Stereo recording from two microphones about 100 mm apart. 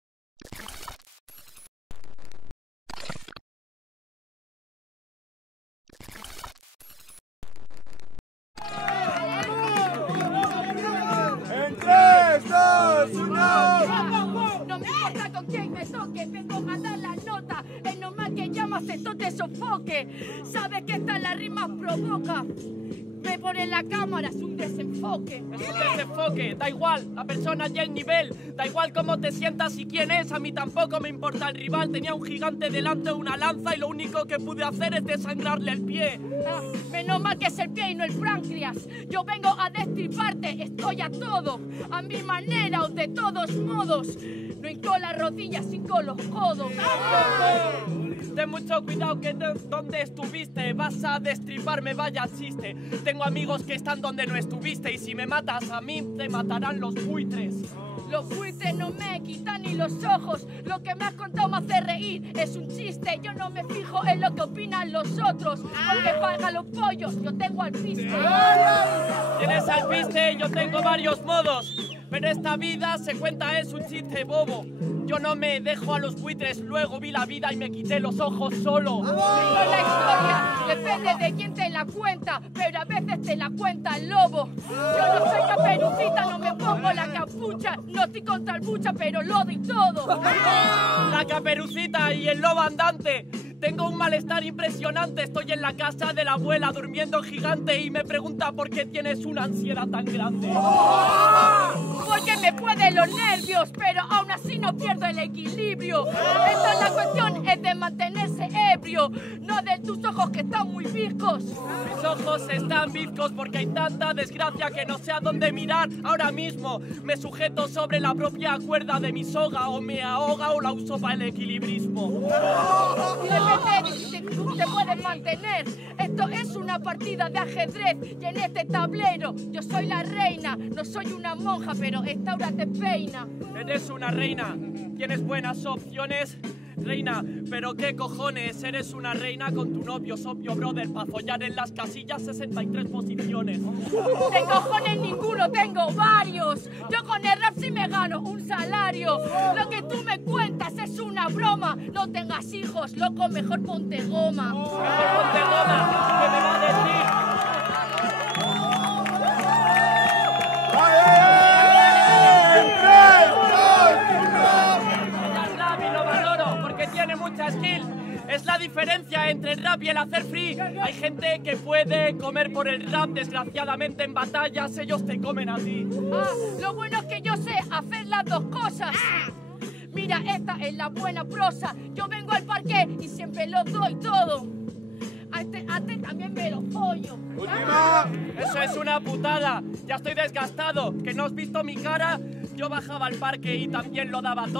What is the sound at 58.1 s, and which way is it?
Speech, 5° right (ahead or behind).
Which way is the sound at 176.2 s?
Centre (ahead or behind).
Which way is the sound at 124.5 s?
10° right (ahead or behind).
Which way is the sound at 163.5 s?
50° right (ahead or behind).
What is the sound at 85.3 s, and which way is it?
Speech, 10° left (ahead or behind).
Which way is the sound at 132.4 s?
15° right (ahead or behind).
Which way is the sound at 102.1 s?
5° right (ahead or behind).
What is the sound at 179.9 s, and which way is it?
Speech, centre (ahead or behind).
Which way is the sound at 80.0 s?
5° right (ahead or behind).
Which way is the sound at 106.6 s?
Centre (ahead or behind).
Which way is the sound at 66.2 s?
Centre (ahead or behind).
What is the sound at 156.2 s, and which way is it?
Music, 10° left (ahead or behind).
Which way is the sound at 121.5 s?
15° left (ahead or behind).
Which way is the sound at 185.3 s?
5° left (ahead or behind).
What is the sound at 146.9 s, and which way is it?
Speech, centre (ahead or behind).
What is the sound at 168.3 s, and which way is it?
Speech, centre (ahead or behind).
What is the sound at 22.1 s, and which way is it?
Speech, 15° left (ahead or behind).